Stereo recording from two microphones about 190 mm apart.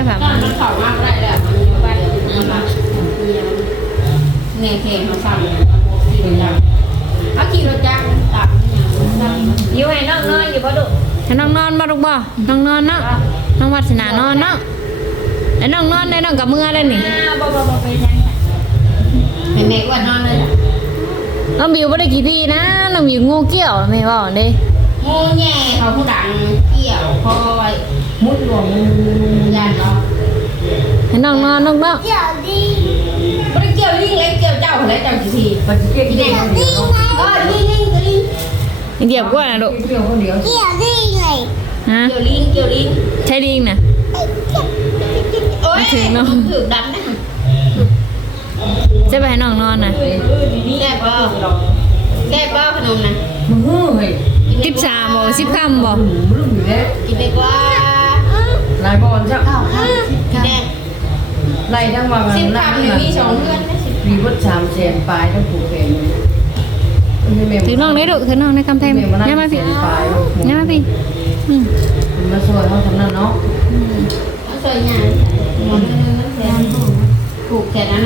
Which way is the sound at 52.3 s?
40° right (ahead or behind).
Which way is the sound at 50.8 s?
40° right (ahead or behind).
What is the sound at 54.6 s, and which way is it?
A woman's voice, 45° right (ahead or behind).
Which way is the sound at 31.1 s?
20° right (ahead or behind).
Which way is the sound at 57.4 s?
40° right (ahead or behind).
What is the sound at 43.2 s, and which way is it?
A woman's voice, 60° right (ahead or behind).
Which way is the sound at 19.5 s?
35° right (ahead or behind).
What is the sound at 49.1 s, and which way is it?
Speech, 65° right (ahead or behind).